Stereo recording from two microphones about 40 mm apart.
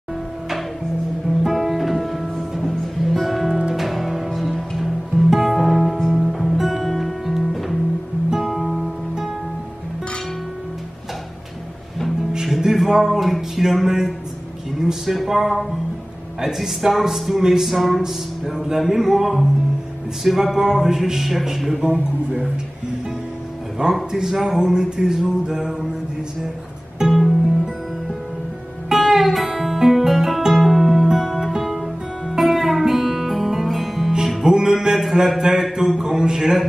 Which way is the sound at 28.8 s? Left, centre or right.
Centre.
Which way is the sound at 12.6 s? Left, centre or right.
Centre.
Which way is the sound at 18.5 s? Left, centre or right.
Centre.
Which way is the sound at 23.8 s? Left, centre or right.
Centre.